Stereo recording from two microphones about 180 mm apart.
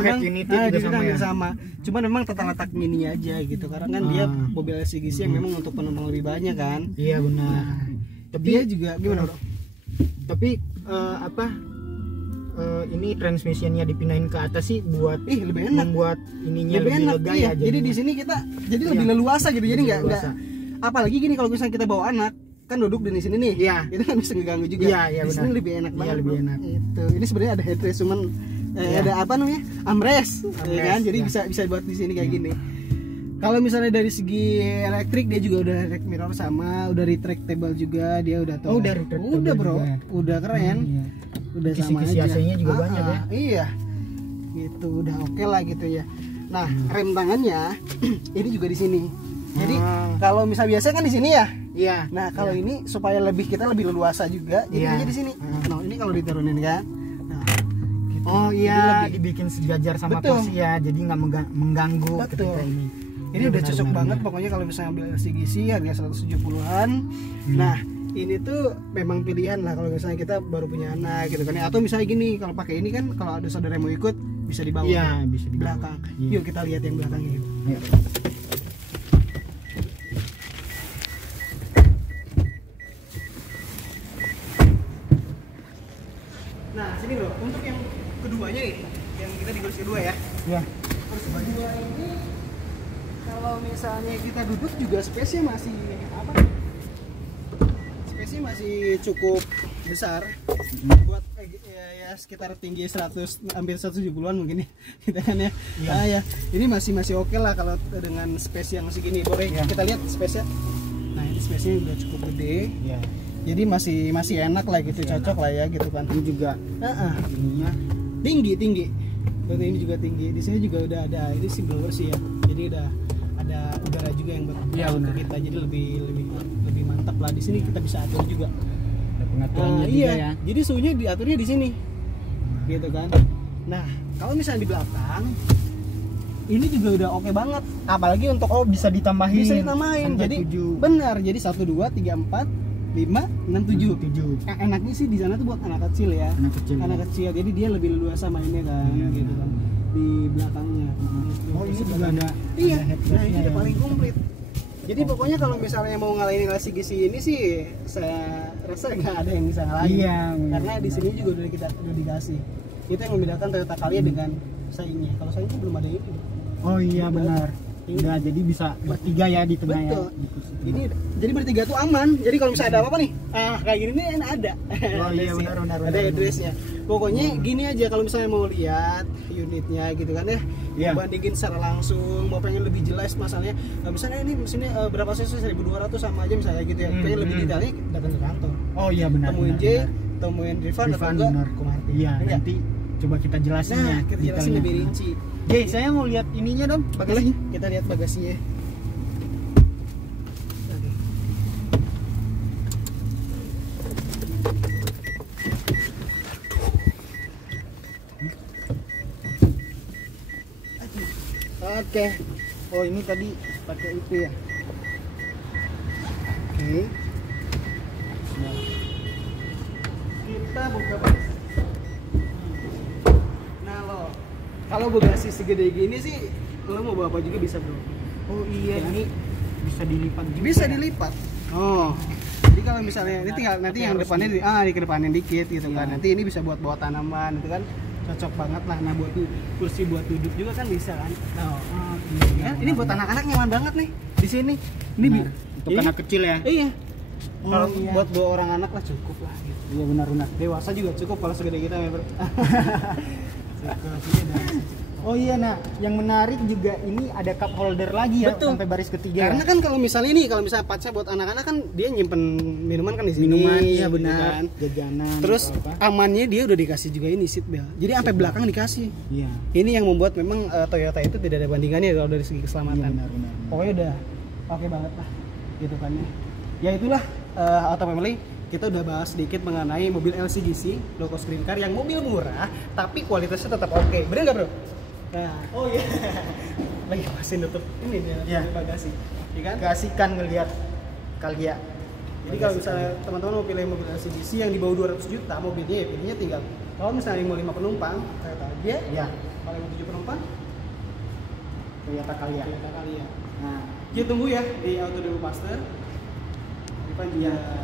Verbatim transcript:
Unity nah, juga sama, ya? sama. Cuman memang tata letak mini aja gitu. Karena kan ah. dia mobil L C G C yang memang untuk penumpang lebih banyak kan. Iya benar. Nah, tapi dia juga gimana bro? Tapi uh, apa? Uh, ini transmisinya dipindahin ke atas sih buat ih lebih enak, membuat ininya lebih, lebih enak, lega iya. ya. Jadi di sini kita jadi iya. lebih leluasa gitu. Jadi nggak nggak. Apalagi gini kalau misalnya kita bawa anak kan duduk di sini nih, iya. itu kan bisa ngeganggu juga. Iya, iya, di sini benar. lebih enak banget. Iya, lebih enak. Itu. Ini sebenarnya ada headrest cuman eh, iya. ada apa namanya armrest, ya kan? Jadi ya. bisa bisa buat di sini kayak iya. gini. Kalau misalnya dari segi elektrik dia juga udah rear mirror sama, udah retractable juga, dia udah tahu. Oh, udah retractable. Udah bro, juga. udah keren. Hmm, iya. Udah kisi, sama kisi aja. A C-nya juga ah, banyak ya. Iya. Gitu udah oke okay lah gitu ya. Nah, hmm. rem tangannya ini juga di sini. Jadi hmm. kalau misal biasa kan di sini ya. Iya. Nah, kalau iya. ini supaya lebih kita lebih leluasa juga, jadi iya. aja di sini. Hmm. Nah, ini kalau diturunin kan. Nah, gitu. Oh iya, dibikin sejajar sama kursi ya. Jadi nggak mengganggu Betul. ketika ini. Ini udah cocok benar, banget benar. pokoknya kalau misalnya ambil L C G C harga seratus tujuh puluhan. Hmm. Nah, ini tuh memang pilihan lah kalau misalnya kita baru punya anak gitu kan ya. Atau misalnya gini, kalau pakai ini kan kalau ada saudara yang mau ikut bisa dibawa. Iya, bisa di belakang. Iya. Yuk kita lihat yang belakangnya gitu. Iya. Nah, sini loh, untuk yang keduanya nih, yang kita di kursi kedua ya. Iya. Kursi kedua ini kalau misalnya kita duduk juga space-nya masih apa? Space-nya masih cukup besar. Mm-hmm. Buat ya, ya sekitar tinggi seratus hampir seratus tujuh puluhan mungkin ya. Kita kan ya. Iya. Nah, ya. Ini masih masih oke okay lah kalau dengan space yang segini. Boleh ya. Kita lihat space-nya. Nah, ini space-nya udah cukup gede. Iya. Jadi masih masih enak lah gitu, masih cocok enak. lah ya gitu kan. Ini juga uh-uh. ininya tinggi tinggi. Dan ini juga tinggi. Di sini juga udah ada ini si blower sih ya. Jadi udah ada udara juga yang buat ya, kita. Jadi lebih lebih lebih mantap lah. Di sini kita bisa atur juga. Ada pengaturannya nah, juga iya. ya. Jadi suhunya diaturnya di sini. Gitu kan. Nah, kalau misalnya di belakang ini juga udah oke okay banget. Apalagi untuk oh bisa ditambahin. Bisa ditambahin. Jadi tujuh. Benar. Jadi satu dua tiga empat lima enam tujuh. Enaknya sih di sana tuh buat anak kecil ya. Anak kecil. Anak ya. kecil. Jadi dia lebih leluasa mainnya kan ya, gitu kan. Di belakangnya. Oh, ini juga ada. Iya. Ada nah, ini udah paling komplit. Jadi pokoknya kalau misalnya mau ngalahin Lasi Gisi ini sih saya rasa nggak ada yang bisa ngalahin. Iya, karena di sini juga udah kita udah dikasih. Itu yang membedakan Toyota Calya hmm. dengan saingnya. Kalau saingnya belum ada ini. Oh iya belum benar. Ini. Udah jadi bisa bertiga ya di tengah. Betul. Ya. Ini jadi bertiga tuh aman. Jadi kalau misalnya ada apa-apa nih, ah kayak gini nih ada. Oh iya benar benar. Ada addressnya. Pokoknya hmm. gini aja kalau misalnya mau lihat unitnya gitu kan ya. Yeah. Bandingin secara langsung, mau pengen lebih jelas masalahnya. Nah, misalnya ini mesinnya uh, berapa cc seribu dua ratus sama aja misalnya gitu ya. Hmm. Pengen lebih detailnya datang ke kantor. Oh iya benar. Temuin benar, J, benar. temuin Rifan atau enggak Komarti. Iya, nanti coba kita jelasin nah, ya. Kita jelasin lebih rinci. J, saya mau lihat ininya dong, bagasi. Kita lihat bagasinya. Oke, okay. Oh ini tadi pakai itu ya. Oke. Okay. Nah. Kita buka bagasi. Nah lo, kalau bagasi segede gini sih, lo mau bawa apa juga bisa bro. Oh iya, ya. Ini bisa dilipat juga. Bisa ya? Dilipat. Oh. Jadi kalau misalnya ini tinggal nanti yang depannya di, ah di kedepanin dikit gitu ya. Kan. Nanti ini bisa buat bawa tanaman gitu kan. Cocok banget lah. Nah buat kursi buat duduk juga kan bisa kan. Oh, oh iya. Ini buat anak-anak nyaman banget nih di sini. Ini benar. Untuk iya. Anak kecil ya. Iya. Oh, kalau iya. Buat dua orang anak lah cukup lah gitu. Iya benar-benar. Dewasa juga cukup kalau segede kita ya bro. Oh iya, nah yang menarik juga ini ada cup holder lagi ya. Betul. Sampai baris ketiga. Karena kan kalau misalnya ini kalau misalnya patchnya buat anak-anak kan dia nyimpen minuman kan di sini. Minuman iya benar. Kan? Jajanan. Terus apa. Amannya dia udah dikasih juga ini seat belt. Jadi sampai belakang dikasih. Iya. Ini yang membuat memang uh, Toyota itu tidak ada bandingannya kalau dari segi keselamatan. Iya, benar, benar. Pokoknya udah oke okay banget lah gitu kan ya. Ya itulah uh, Auto Family. Kita udah bahas sedikit mengenai mobil L C G C low cost green car yang mobil murah tapi kualitasnya tetap oke. Okay. Bener nggak bro? Nah, oh iya, lagi masih nutup ini dia ya. Bagasi, ya kan? Keasikan ngelihat Calya. Jadi kalau misalnya teman-teman mau pilih mobil L C G C yang di bawah dua ratus juta, mobilnya ya pilihnya tinggal. Kalau misalnya mau lima penumpang, Toyota dia, ya. Kalau mau tujuh penumpang, Toyota Calya. Toyota Calya. Nah, kita tunggu ya di Auto Demo Master. Depan dia.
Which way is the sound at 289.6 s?
5° right (ahead or behind).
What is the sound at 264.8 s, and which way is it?
Speech, 45° left (ahead or behind).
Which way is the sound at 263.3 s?
60° left (ahead or behind).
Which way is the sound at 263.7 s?
65° left (ahead or behind).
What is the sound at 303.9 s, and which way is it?
Speech, 15° left (ahead or behind).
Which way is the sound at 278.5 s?
20° left (ahead or behind).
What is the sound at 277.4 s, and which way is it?
Speech, 5° right (ahead or behind).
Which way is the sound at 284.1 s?
10° left (ahead or behind).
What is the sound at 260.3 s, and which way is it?
Speech, 30° right (ahead or behind).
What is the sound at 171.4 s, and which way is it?
Speech, 20° left (ahead or behind).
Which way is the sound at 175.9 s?
20° left (ahead or behind).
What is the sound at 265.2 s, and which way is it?
Speech, 55° right (ahead or behind).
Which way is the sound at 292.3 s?
10° left (ahead or behind).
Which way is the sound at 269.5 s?
50° right (ahead or behind).